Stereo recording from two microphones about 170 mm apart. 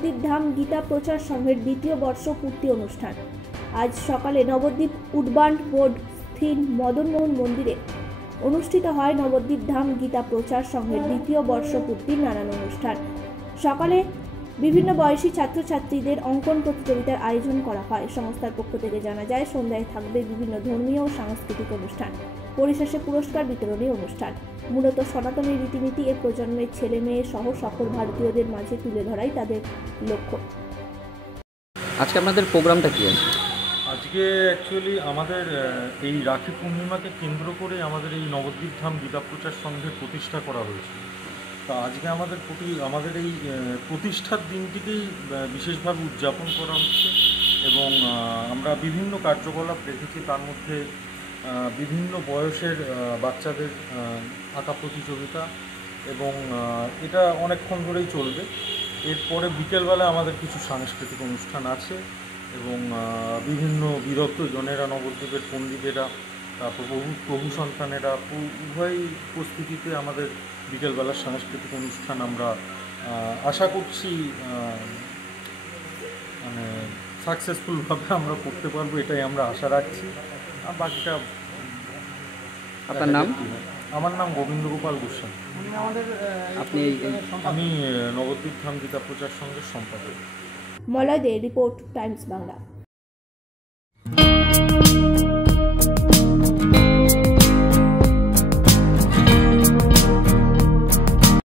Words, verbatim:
ধাম গীতা প্রচার সংঘের দ্বিতীয় বর্ষ পূর্তি অনুষ্ঠান আজ সকালে নবদ্বীপ উডবান্ড বোর্ড স্থির মদন মোহন মন্দিরে অনুষ্ঠিত হয়। নবদ্বীপ ধাম গীতা প্রচার সংঘের দ্বিতীয় বর্ষ পূর্তির নানান অনুষ্ঠান। সকালে বিভিন্ন বয়সী ছাত্রছাত্রীদের অঙ্কন প্রতিযোগিতার আয়োজন করা হয়। সংস্থার পক্ষ থেকে জানা যায়, সন্ধ্যায় থাকবে বিভিন্ন ধর্মীয় ও সাংস্কৃতিক অনুষ্ঠান, পরিশেষে পুরস্কার বিতরণী অনুষ্ঠান। মূলত সনাতনী রীতিনীতি এ প্রজন্মের ছেলে মেয়ে সহ সকল ভারতীয়দের মাঝে তুলে ধরাই তাদের লক্ষ্য। আজকে আপনাদের প্রোগ্রামটা কি আছে? আজকে অ্যাকচুয়ালি আমাদের এই রাখি পূর্ণিমাকে কেন্দ্র করে আমাদের এই নবদ্বীপ ধাম গীতা প্রচার সংঘের প্রতিষ্ঠা করা হয়েছে। তা আজকে আমাদের প্রতি আমাদের এই প্রতিষ্ঠার দিনটিকেই বিশেষভাবে উদযাপন করা হচ্ছে এবং আমরা বিভিন্ন কার্যকলাপ রেখেছি। তার মধ্যে বিভিন্ন বয়সের বাচ্চাদের আঁকা প্রতিযোগিতা এবং এটা অনেকক্ষণ ধরেই চলবে। এরপরে বিকেলবেলা আমাদের কিছু সাংস্কৃতিক অনুষ্ঠান আছে এবং বিভিন্ন বিরক্ত জনেরা, নবদ্বীপের পণ্ডিতেরা, তারপর বহু প্রভু সন্তানেরা উভয় উপস্থিতিতে আমাদের বিকেলবেলার সাংস্কৃতিক অনুষ্ঠান আমরা আশা করছি মানে সাকসেসফুলভাবে আমরা করতে পারবো, এটাই আমরা আশা রাখছি। আর বাকিটা আপনার নাম? আমার নাম গোবিন্দ গোপাল গোস্বামী। আপনি? আমি নবদ্বীপ ধাম গীতা প্রচার সংঘের সম্পাদক। মলয় দে, রিপোর্ট, টাইমস বাংলা।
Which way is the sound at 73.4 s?
25° left (ahead or behind).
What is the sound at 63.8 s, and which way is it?
Speech, 20° left (ahead or behind).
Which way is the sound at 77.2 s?
25° left (ahead or behind).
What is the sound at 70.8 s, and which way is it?
Speech, 20° left (ahead or behind).